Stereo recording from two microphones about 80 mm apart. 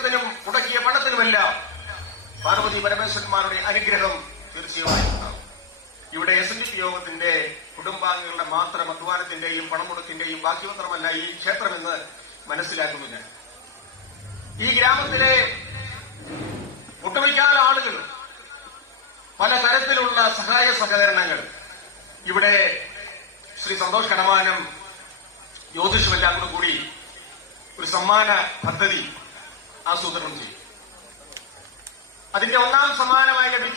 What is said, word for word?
മുടക്കിയ പണത്തിനുമെല്ലാം പാർവതി പരമേശ്വരന്മാരുടെ അനുഗ്രഹം തീർച്ചയായും ഉണ്ടാവും. ഇവിടെ എസ് എൻ ഡി പി യോഗത്തിന്റെ കുടുംബാംഗങ്ങളുടെ മാത്രം അധ്വാനത്തിന്റെയും പണമുടക്കിന്റെയും ബാക്കി മാത്രമല്ല ഈ ക്ഷേത്രമെന്ന് മനസ്സിലാക്കുന്നു ഞാൻ. ഈ ഗ്രാമത്തിലെ ഒട്ടുമിക്കാൽ ആളുകൾ പല തരത്തിലുള്ള സഹായ സഹകരണങ്ങൾ ഇവിടെ ശ്രീ സന്തോഷ് കടമാനം ജ്യോതിഷമെല്ലാം കൂടി ഒരു സമ്മാന പദ്ധതി ആസൂത്രണം ചെയ്യും. അതിന്റെ ഒന്നാം സമ്മാനമായി ലഭിച്ച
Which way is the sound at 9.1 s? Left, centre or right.
Left.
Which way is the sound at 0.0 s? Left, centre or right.
Left.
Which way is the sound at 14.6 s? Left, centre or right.
Left.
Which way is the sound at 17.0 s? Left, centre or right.
Left.